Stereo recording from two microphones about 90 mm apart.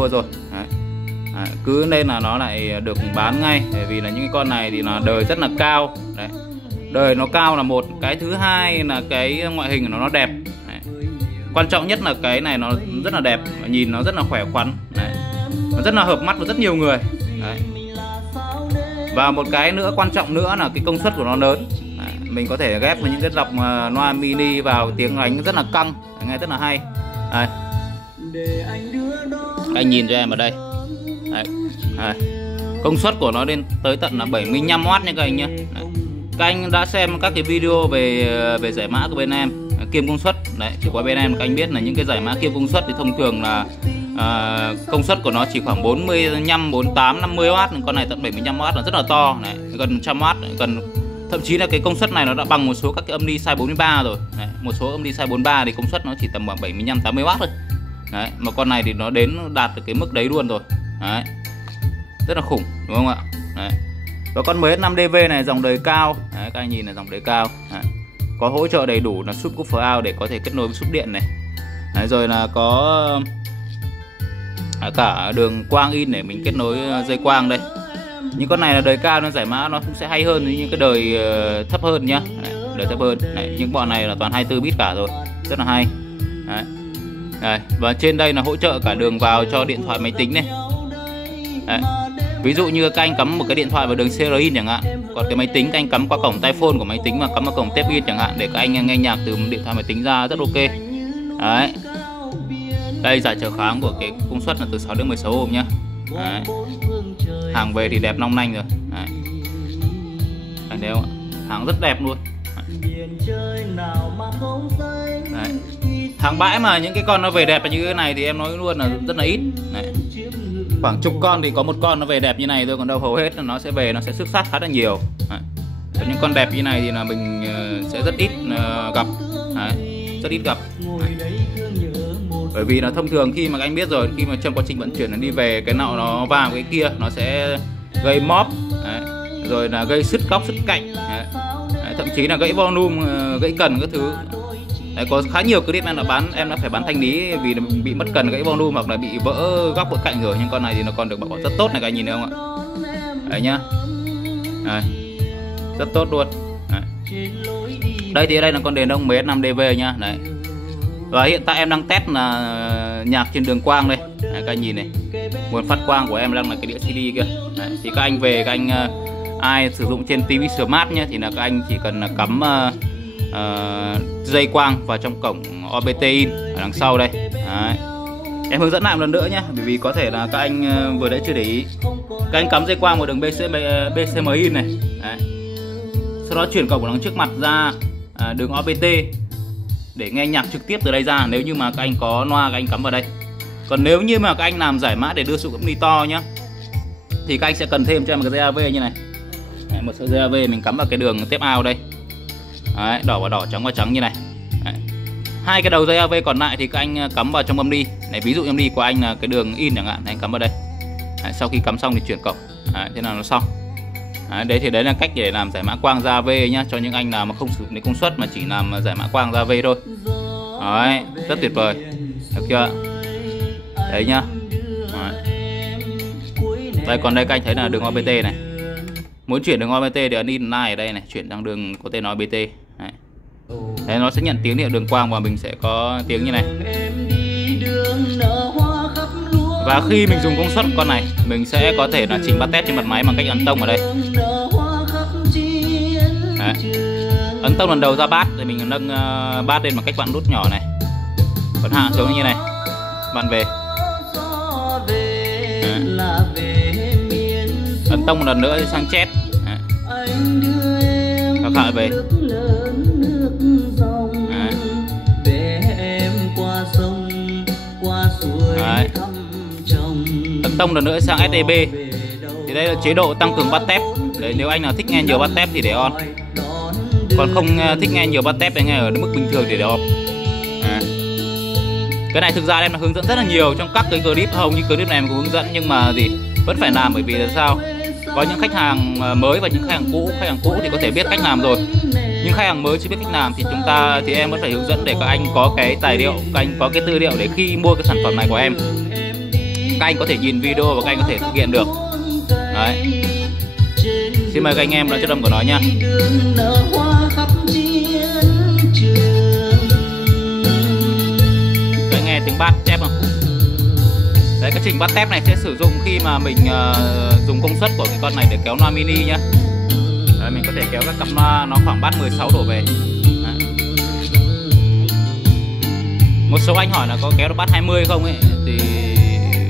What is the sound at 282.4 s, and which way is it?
Speech, centre (ahead or behind).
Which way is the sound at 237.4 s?
5° right (ahead or behind).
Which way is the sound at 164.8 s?
10° right (ahead or behind).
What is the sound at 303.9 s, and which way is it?
Speech, centre (ahead or behind).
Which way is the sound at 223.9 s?
20° right (ahead or behind).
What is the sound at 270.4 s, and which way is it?
Speech, 5° right (ahead or behind).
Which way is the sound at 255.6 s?
Centre (ahead or behind).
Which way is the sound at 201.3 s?
Centre (ahead or behind).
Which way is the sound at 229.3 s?
10° right (ahead or behind).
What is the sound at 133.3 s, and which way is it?
Speech, 5° right (ahead or behind).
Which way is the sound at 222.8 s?
10° right (ahead or behind).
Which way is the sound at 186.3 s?
15° left (ahead or behind).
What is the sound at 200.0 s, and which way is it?
Speech, 90° right.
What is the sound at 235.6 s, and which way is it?
Speech, centre (ahead or behind).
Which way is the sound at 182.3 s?
10° left (ahead or behind).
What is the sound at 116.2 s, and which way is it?
Speech, centre (ahead or behind).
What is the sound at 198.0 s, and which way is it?
Speech, 35° right (ahead or behind).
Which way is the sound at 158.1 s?
15° right (ahead or behind).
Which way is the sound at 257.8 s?
Centre (ahead or behind).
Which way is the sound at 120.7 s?
45° right (ahead or behind).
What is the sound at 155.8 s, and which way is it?
Speech, 10° right (ahead or behind).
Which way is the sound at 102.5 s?
5° right (ahead or behind).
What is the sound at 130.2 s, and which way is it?
Speech, 5° right (ahead or behind).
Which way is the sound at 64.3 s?
30° right (ahead or behind).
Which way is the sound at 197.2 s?
10° right (ahead or behind).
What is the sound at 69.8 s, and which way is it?
Speech, 15° right (ahead or behind).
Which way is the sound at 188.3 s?
15° left (ahead or behind).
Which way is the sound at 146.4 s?
15° right (ahead or behind).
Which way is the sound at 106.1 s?
5° right (ahead or behind).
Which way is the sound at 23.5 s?
25° right (ahead or behind).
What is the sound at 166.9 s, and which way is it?
Speech, 15° left (ahead or behind).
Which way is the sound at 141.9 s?
15° right (ahead or behind).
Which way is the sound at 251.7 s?
5° left (ahead or behind).